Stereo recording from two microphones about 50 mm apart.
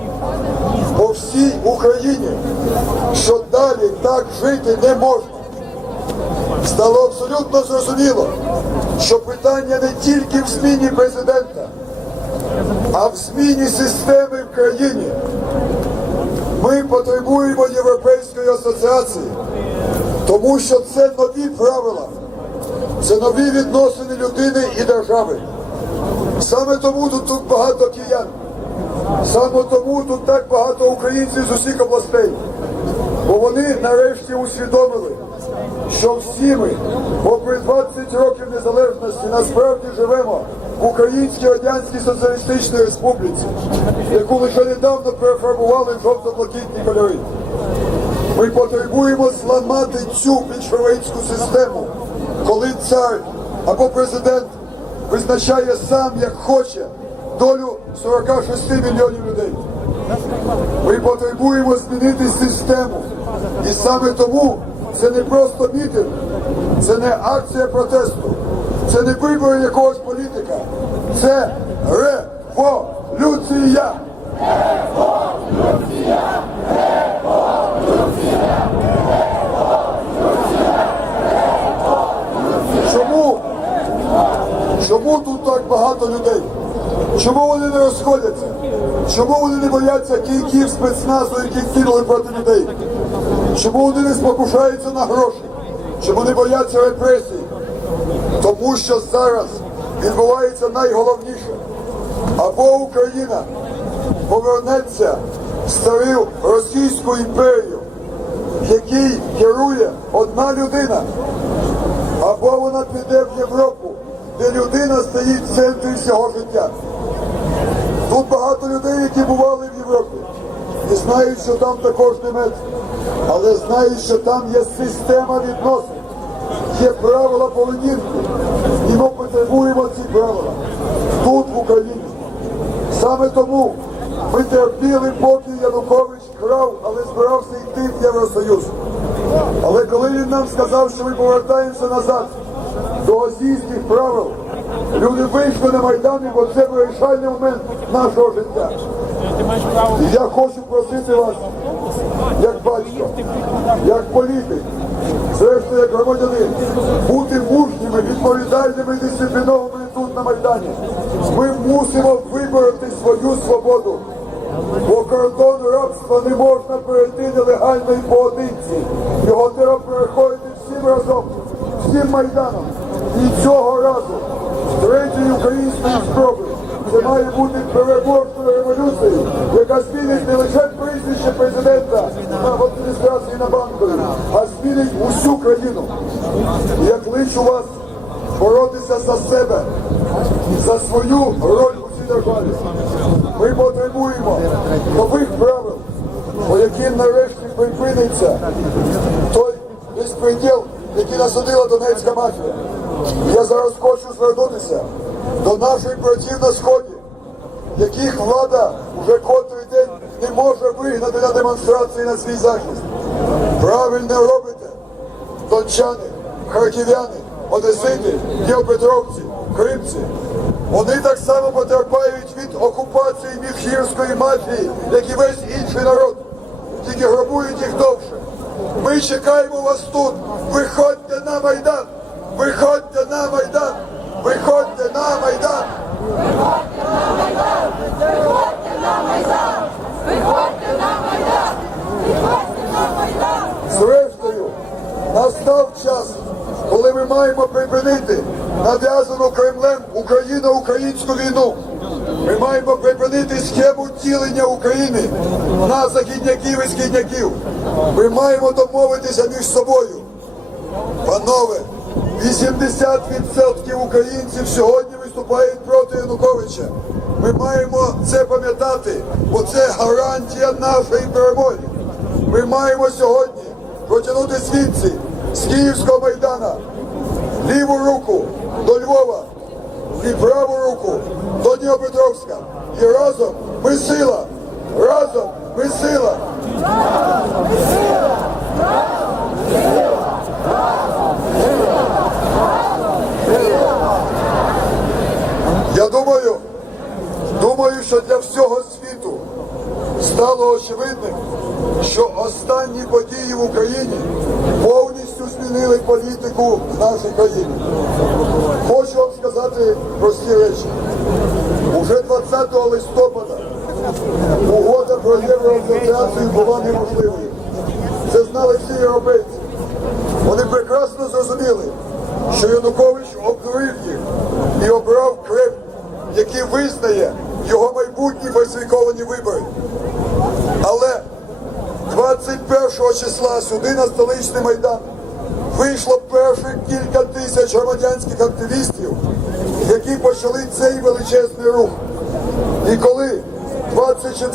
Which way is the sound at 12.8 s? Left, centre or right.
Centre.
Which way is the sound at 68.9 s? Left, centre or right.
Right.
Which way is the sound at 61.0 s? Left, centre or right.
Centre.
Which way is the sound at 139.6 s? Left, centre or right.
Right.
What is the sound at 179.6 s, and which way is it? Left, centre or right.
A man's voice, left.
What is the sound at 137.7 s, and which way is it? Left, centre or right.
Speech, right.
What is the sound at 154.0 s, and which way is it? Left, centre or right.
Speech, left.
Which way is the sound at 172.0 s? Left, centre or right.
Left.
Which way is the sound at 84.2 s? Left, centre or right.
Left.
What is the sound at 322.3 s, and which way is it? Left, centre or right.
A man's voice, right.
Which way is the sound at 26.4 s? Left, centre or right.
Left.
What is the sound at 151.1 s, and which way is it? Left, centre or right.
Speech, left.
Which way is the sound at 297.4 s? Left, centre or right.
Right.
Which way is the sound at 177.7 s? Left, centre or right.
Left.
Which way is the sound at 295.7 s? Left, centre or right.
Centre.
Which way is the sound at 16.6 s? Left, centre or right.
Centre.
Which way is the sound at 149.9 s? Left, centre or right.
Centre.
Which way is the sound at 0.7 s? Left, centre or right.
Centre.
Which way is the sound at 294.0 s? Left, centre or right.
Centre.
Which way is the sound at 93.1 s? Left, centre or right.
Centre.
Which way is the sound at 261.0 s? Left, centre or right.
Centre.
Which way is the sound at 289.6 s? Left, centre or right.
Right.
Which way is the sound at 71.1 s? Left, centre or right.
Right.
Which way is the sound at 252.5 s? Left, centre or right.
Centre.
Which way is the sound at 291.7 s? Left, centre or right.
Right.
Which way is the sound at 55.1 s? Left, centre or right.
Centre.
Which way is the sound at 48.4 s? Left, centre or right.
Left.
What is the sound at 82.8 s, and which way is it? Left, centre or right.
Chatter, right.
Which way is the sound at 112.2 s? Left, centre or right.
Right.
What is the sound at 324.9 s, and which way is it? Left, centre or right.
A man's voice, centre.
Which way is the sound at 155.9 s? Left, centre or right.
Left.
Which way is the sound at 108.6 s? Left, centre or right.
Right.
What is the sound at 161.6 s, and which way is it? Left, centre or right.
A man's voice, left.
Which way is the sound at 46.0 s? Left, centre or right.
Left.